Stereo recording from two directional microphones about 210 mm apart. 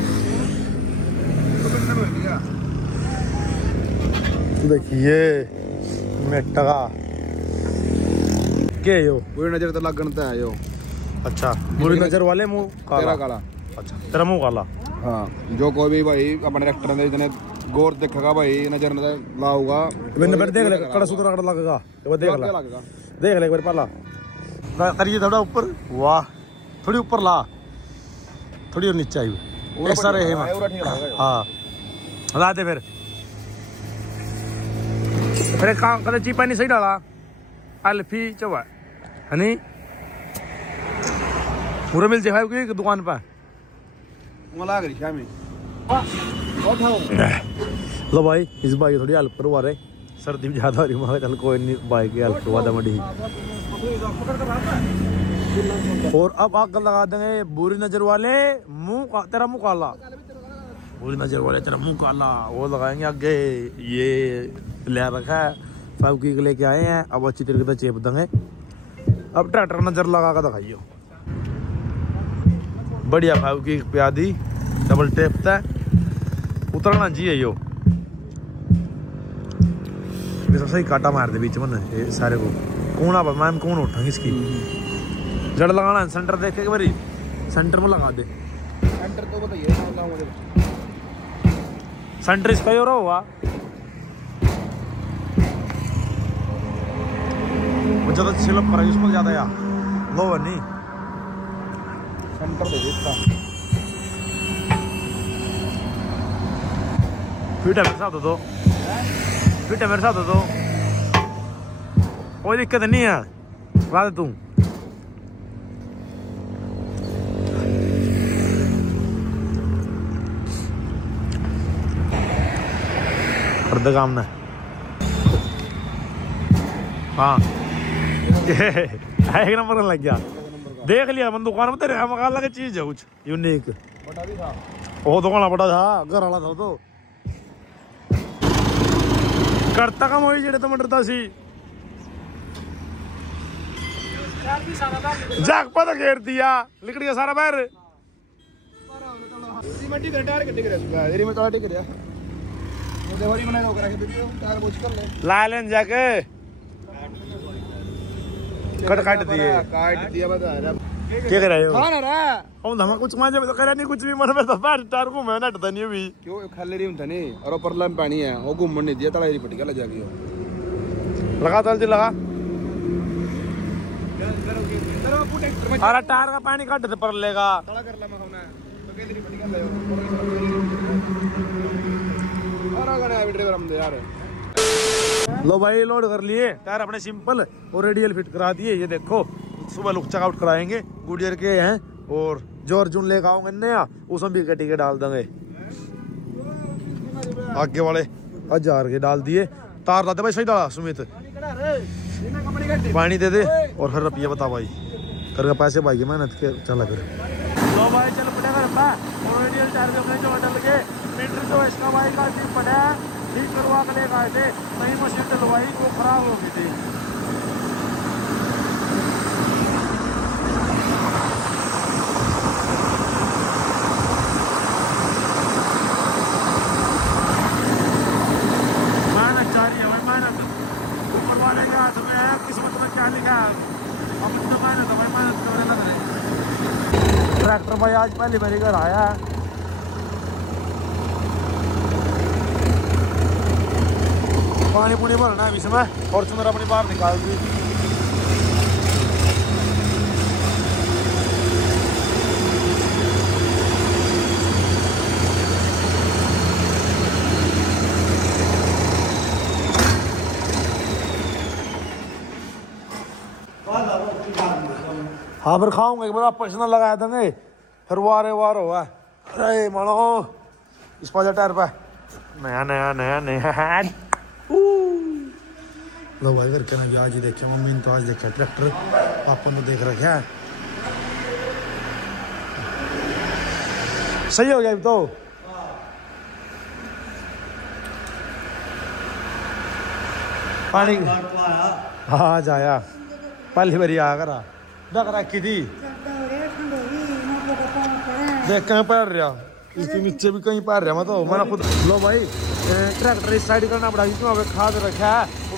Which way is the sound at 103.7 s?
50° right (ahead or behind).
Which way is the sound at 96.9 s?
30° right (ahead or behind).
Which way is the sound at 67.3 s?
20° left (ahead or behind).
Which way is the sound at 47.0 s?
Centre (ahead or behind).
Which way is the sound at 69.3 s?
10° left (ahead or behind).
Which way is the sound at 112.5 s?
5° right (ahead or behind).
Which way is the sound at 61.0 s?
10° left (ahead or behind).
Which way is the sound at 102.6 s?
35° right (ahead or behind).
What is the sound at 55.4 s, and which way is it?
Speech, 30° right (ahead or behind).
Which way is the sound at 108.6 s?
35° right (ahead or behind).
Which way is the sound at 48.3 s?
15° left (ahead or behind).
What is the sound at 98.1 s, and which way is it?
Speech, 20° right (ahead or behind).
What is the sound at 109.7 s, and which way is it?
Speech, 5° right (ahead or behind).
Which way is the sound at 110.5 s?
50° right (ahead or behind).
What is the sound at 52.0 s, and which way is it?
Speech, 15° left (ahead or behind).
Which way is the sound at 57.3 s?
20° left (ahead or behind).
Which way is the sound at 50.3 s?
5° left (ahead or behind).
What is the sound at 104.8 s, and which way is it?
Train, 50° right (ahead or behind).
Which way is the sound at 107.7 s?
Centre (ahead or behind).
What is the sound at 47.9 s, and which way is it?
Vehicle, centre (ahead or behind).